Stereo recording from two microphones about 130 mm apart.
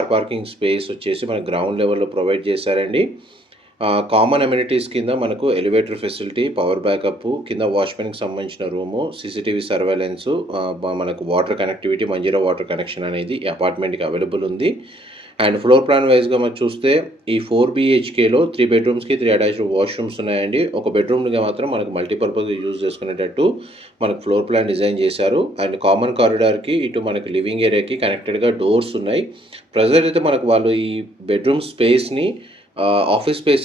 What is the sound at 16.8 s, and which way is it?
Speech, 45° right (ahead or behind).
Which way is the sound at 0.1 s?
45° right (ahead or behind).